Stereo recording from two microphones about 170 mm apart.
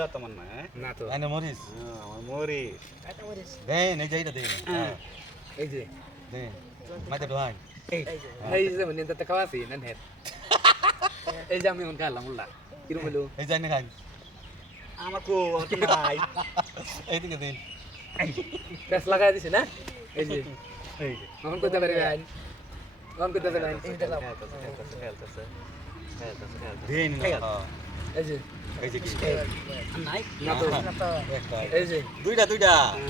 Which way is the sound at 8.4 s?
15° right (ahead or behind).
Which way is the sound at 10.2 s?
25° right (ahead or behind).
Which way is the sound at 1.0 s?
25° right (ahead or behind).